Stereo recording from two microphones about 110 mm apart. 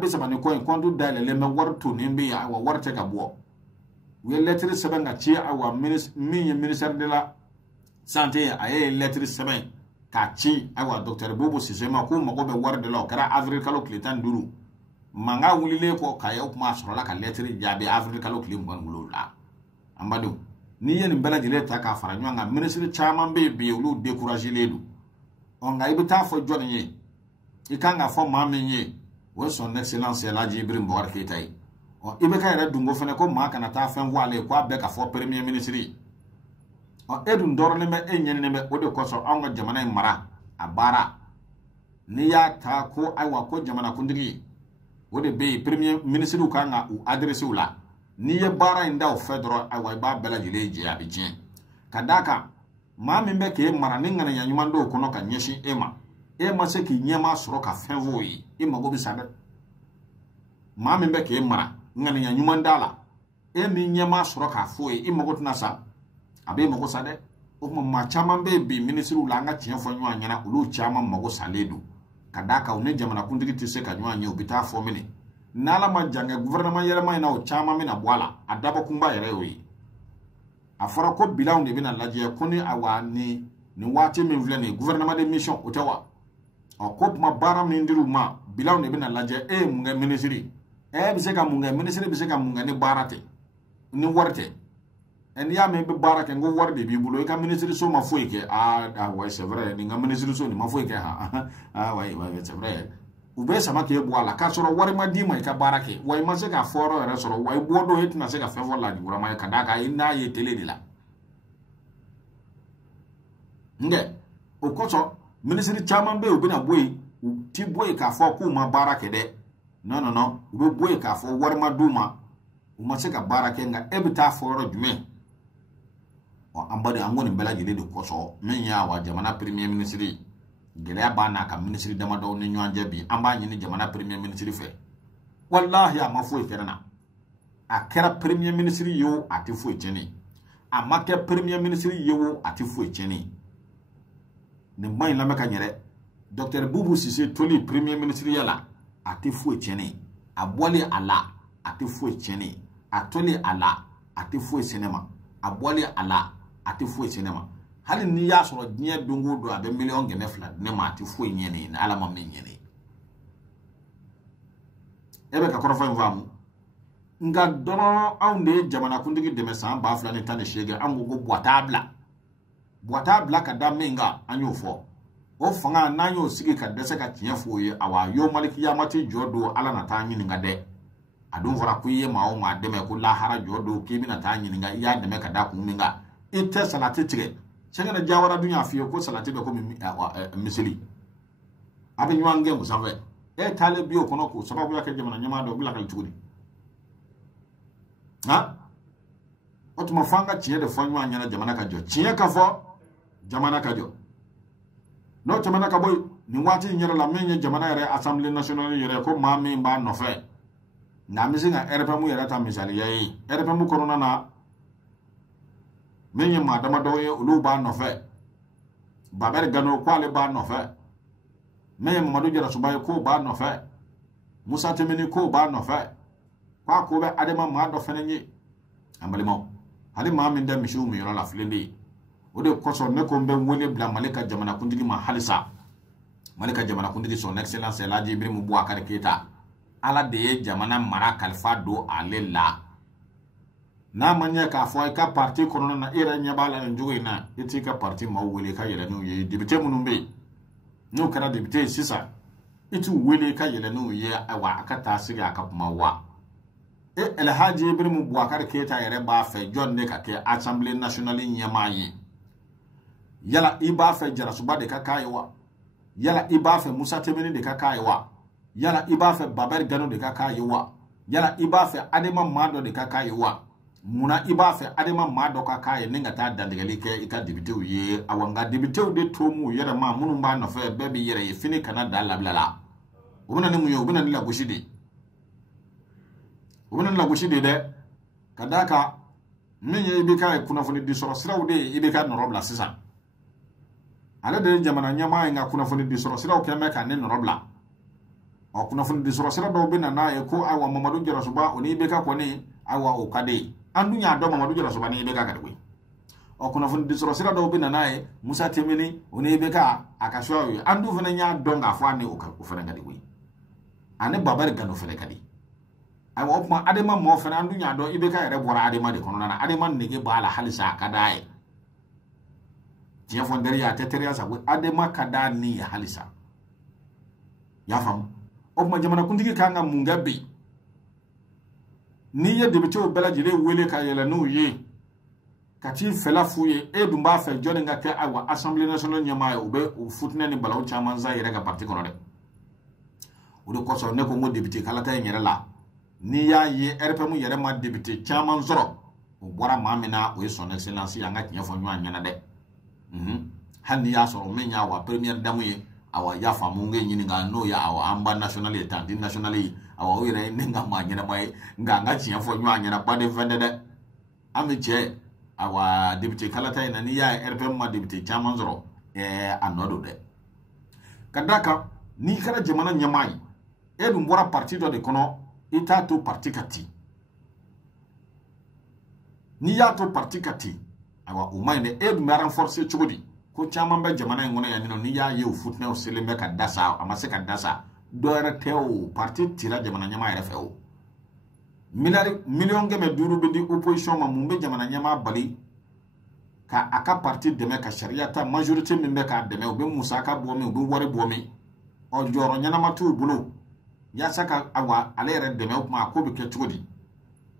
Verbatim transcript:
bisa mani ko en kondu dale le me wartu ni mbi ya wa warte ka bo we lettre seven ga chi awa ministre mi ministère de la santé aye lettre seven ka chi awa docteur Bobo Sisema ko mako be warde lo kara avril kalo kletan duru manga wulile ko kaya kuma sorola ka lettre jabe avril kalo klim ban wulula ambado ni yen bela jile ta ka fara nyanga ministre chairman be be ulu décourager ledu on ga ibita fo jonni ikanga fo mamenye wo son excellence la Jibril Mbougar Keita o ibeka ere dungo fene ko ma kana ta fen voile ko abeka fo premier ministre o edun dorne me enyen ne me ode ko so anga jamana mara abara ni ya ta ko aiwa ko jamana kundiri wode be premier ministre ka nga u adresse ula ni ye bara inda o fedro aiwa ba bela jile je abijin kadaka ma me be ke mara ni ngana yanyuma ndo ko no ka nyeshi ema ema se ki nyema soro ka fen voyi ima go bi sabe ma me be ke mara ngana yanyuma ndala emi nyema soro ka foyi ima go tunasa abe mako sade o ma chama be bi ministre ula nga tien fo nwa nyana ulu chama mako saledu kadaka une jamana kundigi tise ka nwa nyo bita fo mini nala ma jange gouvernement yele ma ina o chama mina bwala adabo kumba yere wi afara ko bilaw ne bina laje kuni awa ni ni wati min vle ni gouvernement de mission otawa o ko ma bara min diru ma bilaw ne bina laje e munga ministry e bi se ka munga ministry bi se ka munga ni barate ni worte en ya me be barake ngo warde bi bulo ka ministry so ma foike ah ah ouais c'est vrai ni nga ministry so ni ma foike ha ah ouais ouais c'est vrai ube sama ke bwala ka soro wari ma di mai ka barake wai ma se ka foro re soro wai bodo het na se ka fe vola di burama ka daka ina ye tele dila nge o ko so ministry chairman be obi na boy ti boy ka fo ku ma barake de no no no ube boy ka fo wari ma duma o ma se ka barake nga ebita foro jume o ambade angoni bela jile de koso men ya wa jamana premier ministry gele abana ka ministry dama do ni nyanje bi amba nyini jamana premier ministry fe wallahi amafu ekerana akera premier ministry yo atifu echeni amake premier ministry yo atifu echeni ne mai la meka nyere docteur Bobo Sise toli premier ministry yala atifu echeni abwali ala atifu echeni atoli ala atifu esenema abwali ala atifu esenema hali ni ya soro dinya dungu do abe million gene flat ne ma atifu enyene na ala ma menyene ebe ka korofo mvamu nga dono aunde jamana kundigi deme san ba fla ne tane shege ango go boitabla boitabla ka damenga anyofo o fanga nanyo sigi ka dese ka tiefo ye awa yo maliki ya mati jodo ala na tanyi nga de adun fora kuye ma o ma deme ko la hara jodo kibi na tanyi nga ya deme ka da kuminga ite salati tire changa na jawara dunya fiyo ko salati be ko mi misili abe nwange mo sanwe e tale bio kono ko sababu yake jamana nyama do bila kal tugudi ha otuma fanga tiye de fanwa nyana jamana ka jo tiye ka fo jamana ka jo no jamana ka boy ni wati nyere la menye jamana yere assemblée nationale yere ko mami mba no fe na misinga R P M yere ta misali yayi R P M korona na menye madama doye ulu ba no fe babere gano kwale ba no fe me Muhammadu jara subaye ko ba no fa Musa temeni ko ba no fa kwa ko be adema ma do fenenye ambalimo hali ma min da mishu mi yoro la flende o de koso ne ko be woni bla malika jamana kundigi ma halisa malika jamana kundigi son excellence la jibri mu Boubacar Keita ala de jamana mara kalfa do alela na manya ka fo ka parti kono na ira nya bala njugo na iti ka parti ma wele ka yele no ye député munumbe no kara député sisa itu wele ka yele no ye awa akata siga ka ma wa e el haji Ibrahim Boubacar Keita yere ba fe John ne ka ke Assemblée nationale nyamayi yala iba fe jarasuba de ka kaiwa yala iba fe Musa Temeni de ka kaiwa yala iba fe Babar Gano de ka kaiwa yala iba fe Adema Mado de ka kaiwa muna iba fe Adema Mado ka kai ninga ta dandigali ke ika député ye awanga député de tomu yere ma munu ba no fe bebi yere fini kana dalla blala ubuna ni muyo ubuna ni la bushidi ubuna ni la bushidi de kadaka menye ibika kuna funi disoro sirawde ibika no robla sisan ala de jamana nyama nga kuna funi disoro siraw keme ka ne no robla o kuna funi disoro siraw do bina na e ko awa Mamadou Jara Suba oni ibika ko ni awa o kade andu nya do Mamadou Jara Suba ni ibika ka de o kuna funi disoro siraw do bina na e Musa Temeni oni ibika akashwa wi andu funa nya do nga fani o ka fana ngade wi ane Babar Gano fele kadi awa opma Adema mo fana andu nya do ibika ere bora Adema de kono na Adema nege bala halisa kadai tiya fondere ya teteria sa Adema kada ni ya halisa ya fam opma jamana kundigi kanga mungabe ni ye député o bela jire wele ka yela no ye kati fela fuye e dumba fe jone nga ke awa Assemblée nationale nyama o be o futne ni balaw chaman za yere ga parti kono de o de koso ne ko mo député kala tay nyere la ni ya ye R P M yere ma député chaman zoro o bora mamina o son excellence ya nga tiya fo nwa nyana de mhm hani ya so menya wa premier damuye awa ya famunge nyini nga no ya awa amba national etat din nationally awa o yere ninga ma nyana mai nga nga tiya fo nwa nyana ba de vende de amiche awa député kala tay na ni ya R P M ma député chaman zoro eh anodo de kadaka ni kala jamana nyamai e dum bora parti do de kono ita to parti kati ni ya to parti kati awa umaine e dum renforcer chugudi ko chama be jamana ngona ya nino ni ya ye futne o selembe ka dasa amase ka dasa do reteo parti tira jamana nyama refeo milari million game duru be di opposition ma mumbe jamana nyama bali ka aka parti de me ka shariata majorité membe ka de me obe musaka bo me obe wore bo me o joro nyana matu bulo ya saka awa alere de me opma ko be ke chugudi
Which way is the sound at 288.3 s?
30° left (ahead or behind).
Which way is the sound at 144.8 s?
25° left (ahead or behind).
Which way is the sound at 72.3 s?
25° left (ahead or behind).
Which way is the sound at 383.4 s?
30° left (ahead or behind).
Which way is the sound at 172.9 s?
30° left (ahead or behind).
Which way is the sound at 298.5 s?
25° left (ahead or behind).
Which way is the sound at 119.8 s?
30° left (ahead or behind).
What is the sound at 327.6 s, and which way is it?
Speech, 30° left (ahead or behind).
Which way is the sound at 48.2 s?
30° left (ahead or behind).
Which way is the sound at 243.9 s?
25° left (ahead or behind).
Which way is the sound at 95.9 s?
25° left (ahead or behind).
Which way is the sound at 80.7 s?
25° left (ahead or behind).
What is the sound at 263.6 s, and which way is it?
Speech, 25° left (ahead or behind).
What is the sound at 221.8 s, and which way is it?
Speech, 30° left (ahead or behind).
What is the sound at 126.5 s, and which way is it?
Speech, 30° left (ahead or behind).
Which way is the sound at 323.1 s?
30° left (ahead or behind).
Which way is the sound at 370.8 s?
25° left (ahead or behind).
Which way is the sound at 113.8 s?
40° left (ahead or behind).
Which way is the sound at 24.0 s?
30° left (ahead or behind).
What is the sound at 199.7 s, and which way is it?
A man's voice, 30° left (ahead or behind).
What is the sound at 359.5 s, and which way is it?
Speech, 30° left (ahead or behind).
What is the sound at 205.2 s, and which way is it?
A man's voice, 30° left (ahead or behind).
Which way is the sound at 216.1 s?
30° left (ahead or behind).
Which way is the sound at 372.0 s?
30° left (ahead or behind).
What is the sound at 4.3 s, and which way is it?
A man's voice, 30° left (ahead or behind).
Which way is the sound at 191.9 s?
25° left (ahead or behind).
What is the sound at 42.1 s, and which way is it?
Speech, 25° left (ahead or behind).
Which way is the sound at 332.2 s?
30° left (ahead or behind).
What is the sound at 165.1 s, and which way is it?
A man's voice, 30° left (ahead or behind).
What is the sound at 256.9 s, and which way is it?
Speech, 30° left (ahead or behind).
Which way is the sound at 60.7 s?
30° left (ahead or behind).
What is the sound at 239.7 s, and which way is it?
Speech, 25° left (ahead or behind).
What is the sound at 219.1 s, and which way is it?
Speech, 30° left (ahead or behind).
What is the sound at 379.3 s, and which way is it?
Speech, 30° left (ahead or behind).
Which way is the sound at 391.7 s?
30° left (ahead or behind).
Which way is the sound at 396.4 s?
30° left (ahead or behind).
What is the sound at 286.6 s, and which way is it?
Speech, 30° left (ahead or behind).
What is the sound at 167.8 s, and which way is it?
Speech, 30° left (ahead or behind).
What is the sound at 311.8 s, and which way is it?
Speech, 25° left (ahead or behind).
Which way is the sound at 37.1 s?
25° left (ahead or behind).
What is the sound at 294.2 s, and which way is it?
A man's voice, 30° left (ahead or behind).